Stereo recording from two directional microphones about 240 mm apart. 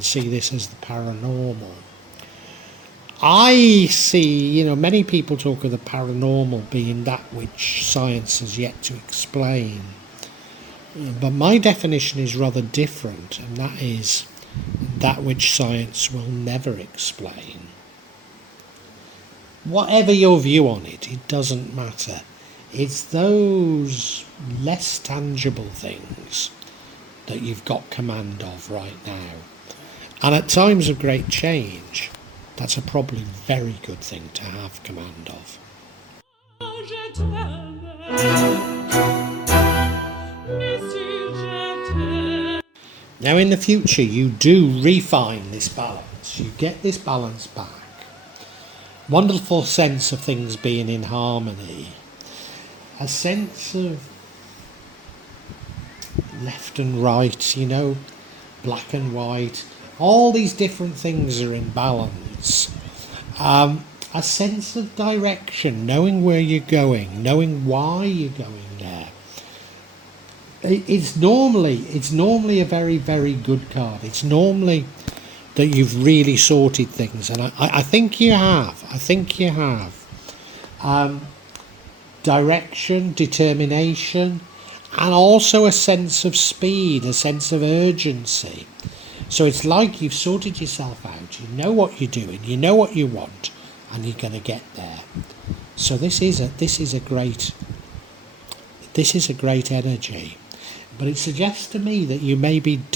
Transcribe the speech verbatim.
see this as the paranormal. I see, you know, many people talk of the paranormal being that which science has yet to explain. But my definition is rather different, and that is that which science will never explain. Whatever your view on it, it doesn't matter. It's those less tangible things that you've got command of right now. And at times of great change, that's a probably very good thing to have command of. Now in the future you do refine this balance. You get this balance back. Wonderful sense of things being in harmony. A sense of left and right, you know, black and white. All these different things are in balance. Um, a sense of direction, knowing where you're going, knowing why you're going there. It, it's normally it's normally a very, very good card. It's normally that you've really sorted things, and I, I think you have. I think you have. Um, direction, determination, and also a sense of speed, a sense of urgency. So it's like you've sorted yourself out, you know what you're doing, you know what you want, and you're going to get there. So this is a this is a great this is a great energy. But it suggests to me that you may be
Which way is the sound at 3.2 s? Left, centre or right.
Right.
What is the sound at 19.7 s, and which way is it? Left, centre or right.
A man's voice, right.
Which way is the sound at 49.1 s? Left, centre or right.
Right.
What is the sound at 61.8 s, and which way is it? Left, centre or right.
Speech, right.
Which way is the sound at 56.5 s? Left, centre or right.
Right.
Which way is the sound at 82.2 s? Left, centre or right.
Right.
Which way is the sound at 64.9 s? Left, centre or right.
Right.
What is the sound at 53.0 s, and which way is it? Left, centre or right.
Speech, right.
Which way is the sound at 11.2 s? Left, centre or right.
Right.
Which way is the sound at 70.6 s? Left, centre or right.
Right.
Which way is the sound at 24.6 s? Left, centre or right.
Right.